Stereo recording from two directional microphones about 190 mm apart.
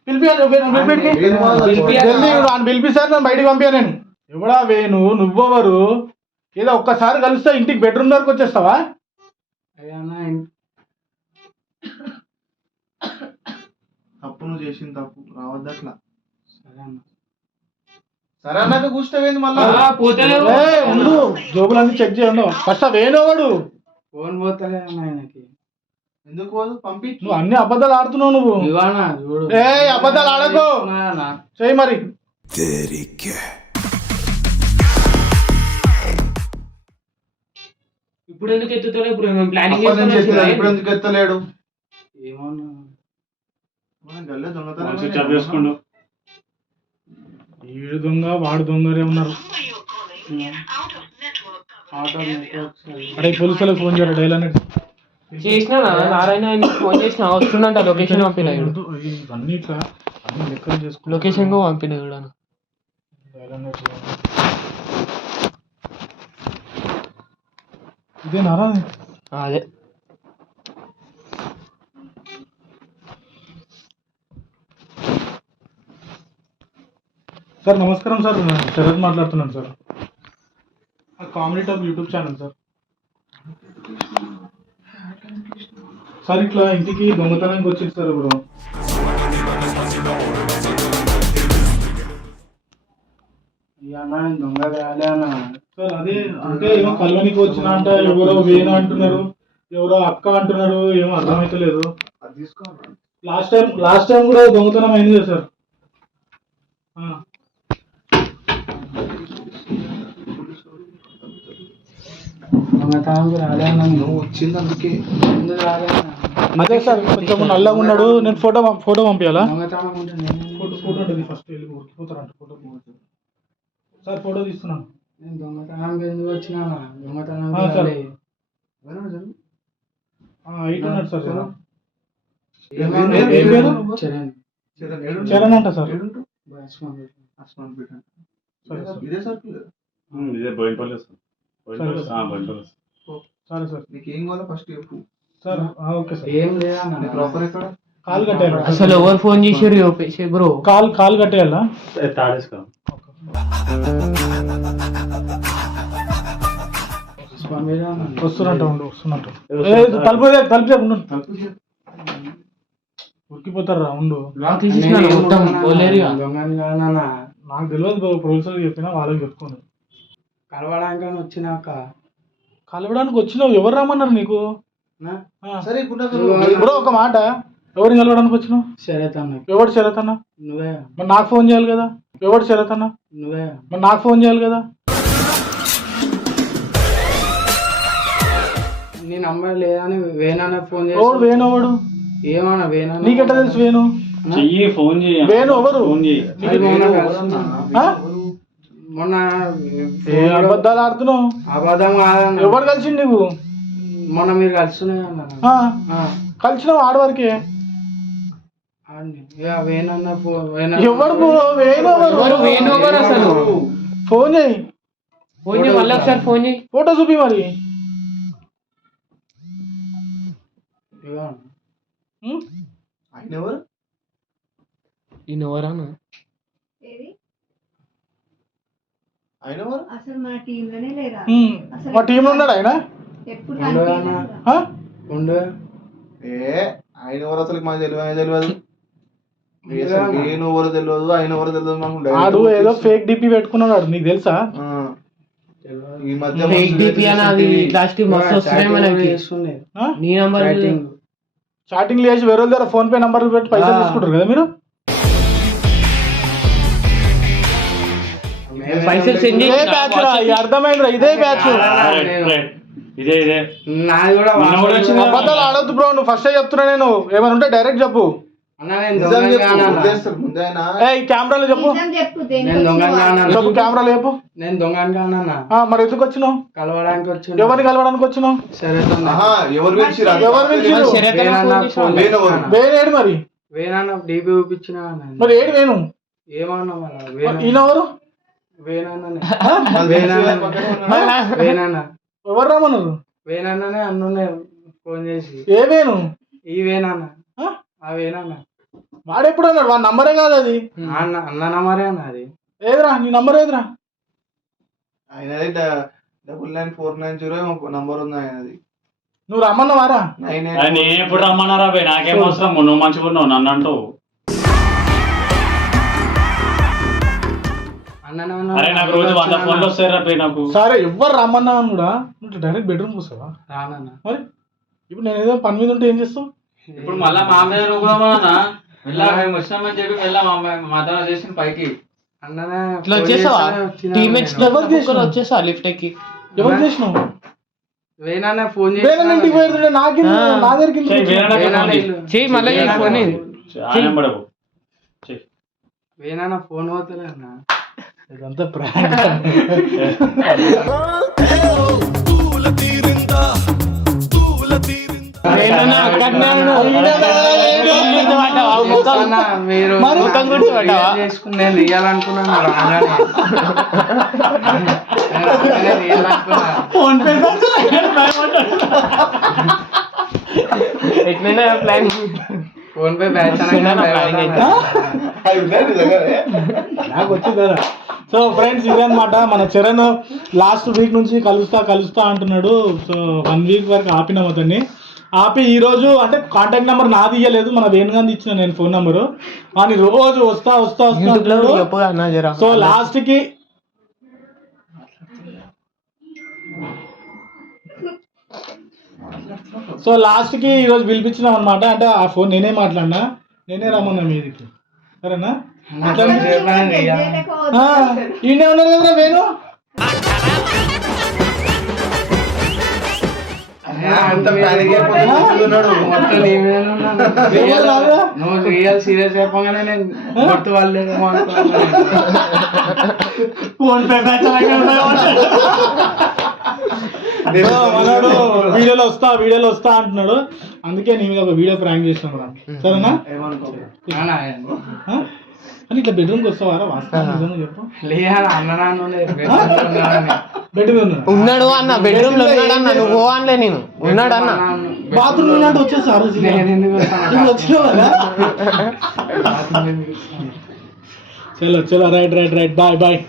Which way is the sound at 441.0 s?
20° left (ahead or behind).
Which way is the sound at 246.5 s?
15° right (ahead or behind).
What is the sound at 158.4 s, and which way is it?
Speech, 25° left (ahead or behind).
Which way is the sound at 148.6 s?
20° right (ahead or behind).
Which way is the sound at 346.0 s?
Centre (ahead or behind).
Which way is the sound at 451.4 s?
30° right (ahead or behind).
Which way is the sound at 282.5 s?
25° right (ahead or behind).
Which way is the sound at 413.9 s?
55° right (ahead or behind).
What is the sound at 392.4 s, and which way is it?
Speech, 30° right (ahead or behind).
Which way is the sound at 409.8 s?
Centre (ahead or behind).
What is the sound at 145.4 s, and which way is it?
Speech, 25° left (ahead or behind).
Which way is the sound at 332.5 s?
5° left (ahead or behind).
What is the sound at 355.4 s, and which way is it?
A man's voice, 20° right (ahead or behind).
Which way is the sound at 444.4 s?
40° right (ahead or behind).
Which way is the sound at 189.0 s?
45° left (ahead or behind).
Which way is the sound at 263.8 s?
45° left (ahead or behind).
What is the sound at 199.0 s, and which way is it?
Speech, 45° left (ahead or behind).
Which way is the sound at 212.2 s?
15° right (ahead or behind).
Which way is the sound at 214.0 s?
Centre (ahead or behind).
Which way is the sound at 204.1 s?
45° left (ahead or behind).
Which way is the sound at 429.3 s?
35° right (ahead or behind).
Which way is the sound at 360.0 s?
10° left (ahead or behind).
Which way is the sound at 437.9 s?
45° right (ahead or behind).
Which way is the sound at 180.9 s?
Centre (ahead or behind).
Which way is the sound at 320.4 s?
30° right (ahead or behind).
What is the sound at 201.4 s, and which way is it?
Speech, 45° left (ahead or behind).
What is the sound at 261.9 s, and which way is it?
Mantra, 35° left (ahead or behind).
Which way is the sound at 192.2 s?
45° left (ahead or behind).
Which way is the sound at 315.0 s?
Centre (ahead or behind).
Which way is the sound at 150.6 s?
30° left (ahead or behind).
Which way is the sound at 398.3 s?
25° left (ahead or behind).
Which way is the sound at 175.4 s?
Centre (ahead or behind).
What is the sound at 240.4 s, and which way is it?
Speech, 15° left (ahead or behind).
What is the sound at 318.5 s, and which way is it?
A man's voice, 30° left (ahead or behind).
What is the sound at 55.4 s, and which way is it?
A woman's voice, 20° right (ahead or behind).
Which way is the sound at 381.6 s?
30° right (ahead or behind).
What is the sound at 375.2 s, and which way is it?
Speech, 40° right (ahead or behind).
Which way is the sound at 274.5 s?
45° left (ahead or behind).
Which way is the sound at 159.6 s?
Centre (ahead or behind).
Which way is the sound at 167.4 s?
30° left (ahead or behind).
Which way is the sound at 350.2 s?
10° right (ahead or behind).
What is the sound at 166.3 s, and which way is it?
Speech, 45° left (ahead or behind).